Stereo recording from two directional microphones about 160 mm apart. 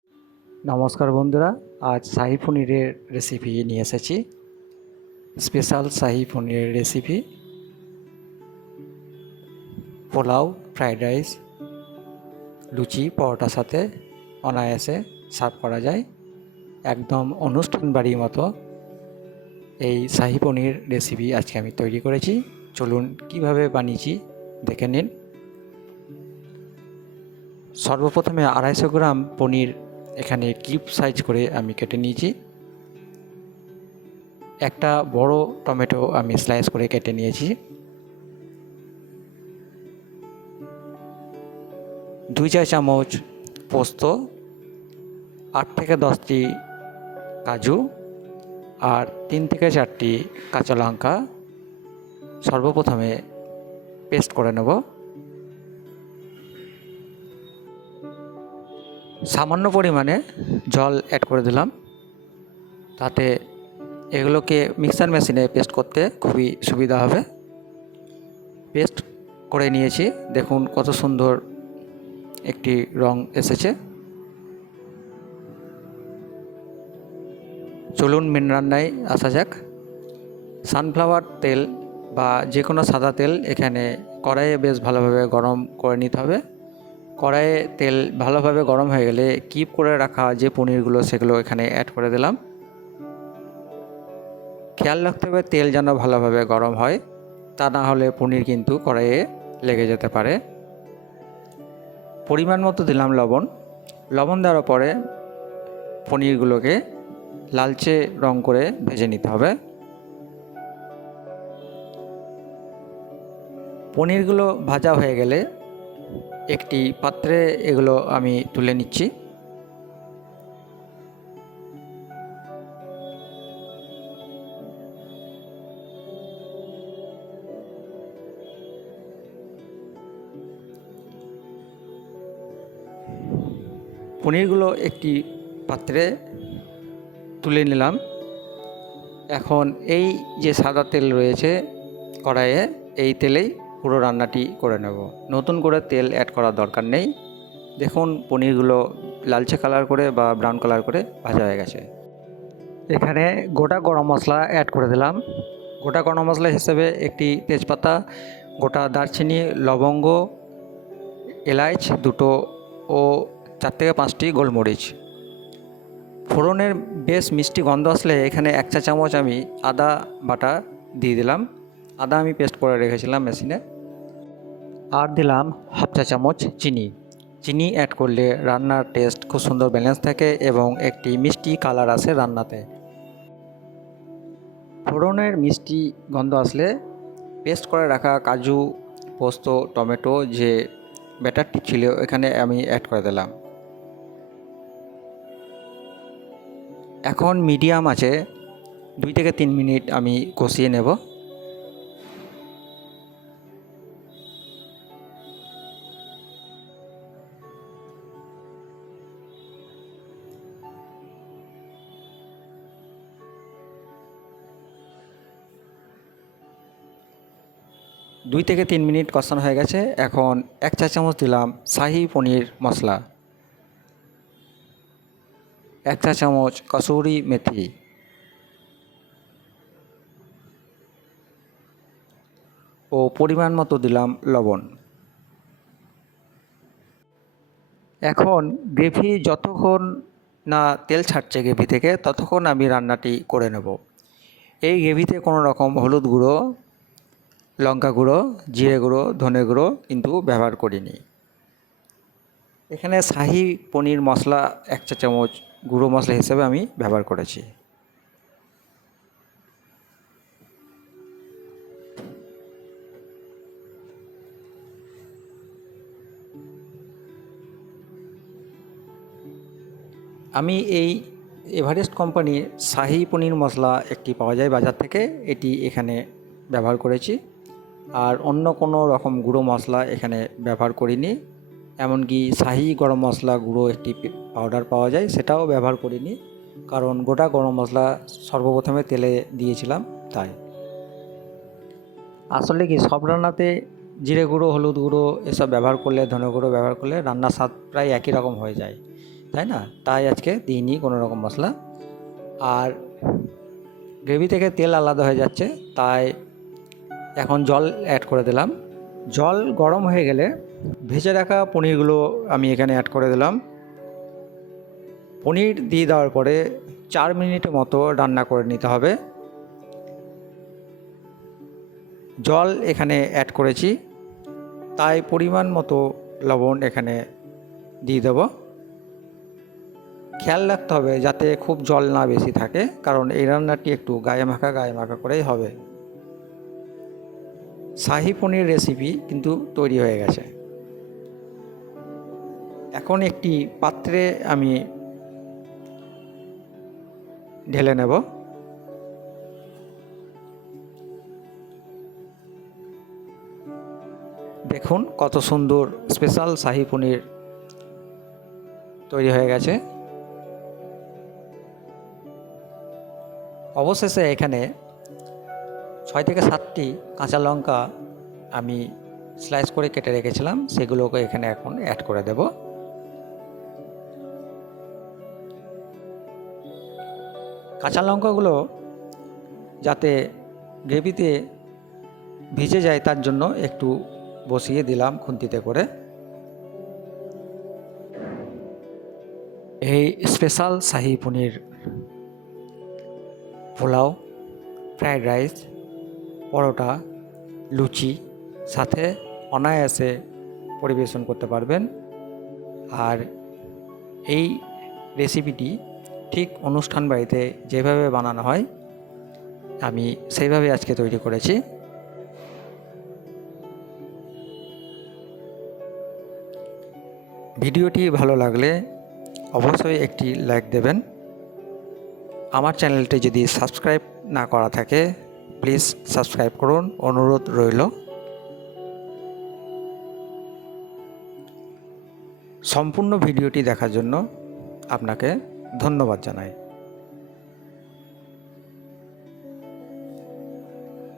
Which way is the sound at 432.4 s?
65° right (ahead or behind).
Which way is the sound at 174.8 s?
70° right (ahead or behind).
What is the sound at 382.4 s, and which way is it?
A man's voice, 50° right (ahead or behind).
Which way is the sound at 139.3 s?
45° right (ahead or behind).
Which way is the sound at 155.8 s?
65° right (ahead or behind).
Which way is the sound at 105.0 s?
Centre (ahead or behind).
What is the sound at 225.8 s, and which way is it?
Speech, 60° right (ahead or behind).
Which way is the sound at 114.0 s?
60° right (ahead or behind).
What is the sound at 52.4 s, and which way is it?
Speech, 60° right (ahead or behind).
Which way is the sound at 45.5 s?
70° right (ahead or behind).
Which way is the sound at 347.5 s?
55° right (ahead or behind).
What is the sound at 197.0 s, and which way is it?
Speech, 60° right (ahead or behind).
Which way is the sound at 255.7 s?
55° right (ahead or behind).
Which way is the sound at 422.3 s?
65° right (ahead or behind).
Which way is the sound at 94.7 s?
60° right (ahead or behind).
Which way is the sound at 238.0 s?
75° right (ahead or behind).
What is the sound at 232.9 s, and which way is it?
Speech, 60° right (ahead or behind).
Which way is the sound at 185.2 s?
55° right (ahead or behind).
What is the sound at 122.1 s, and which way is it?
Music, centre (ahead or behind).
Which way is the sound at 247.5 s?
65° right (ahead or behind).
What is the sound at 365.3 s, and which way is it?
Music, centre (ahead or behind).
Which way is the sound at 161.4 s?
65° right (ahead or behind).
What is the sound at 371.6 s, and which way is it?
A man's voice, 55° right (ahead or behind).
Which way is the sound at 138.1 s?
Centre (ahead or behind).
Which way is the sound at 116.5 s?
60° right (ahead or behind).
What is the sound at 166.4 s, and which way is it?
Speech, 65° right (ahead or behind).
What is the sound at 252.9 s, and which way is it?
Speech, 60° right (ahead or behind).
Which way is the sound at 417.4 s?
65° right (ahead or behind).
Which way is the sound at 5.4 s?
60° right (ahead or behind).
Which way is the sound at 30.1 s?
70° right (ahead or behind).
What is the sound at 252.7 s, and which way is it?
A man's voice, 40° right (ahead or behind).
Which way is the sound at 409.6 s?
65° right (ahead or behind).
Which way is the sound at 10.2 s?
65° right (ahead or behind).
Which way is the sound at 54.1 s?
70° right (ahead or behind).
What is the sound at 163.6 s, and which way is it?
Speech, 65° right (ahead or behind).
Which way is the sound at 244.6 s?
70° right (ahead or behind).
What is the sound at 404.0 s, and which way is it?
Speech, 55° right (ahead or behind).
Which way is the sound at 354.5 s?
65° right (ahead or behind).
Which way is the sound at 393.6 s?
60° right (ahead or behind).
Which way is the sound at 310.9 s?
50° right (ahead or behind).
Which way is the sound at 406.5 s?
50° right (ahead or behind).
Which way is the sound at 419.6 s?
70° right (ahead or behind).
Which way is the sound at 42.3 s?
80° right.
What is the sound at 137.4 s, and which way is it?
Speech, 60° right (ahead or behind).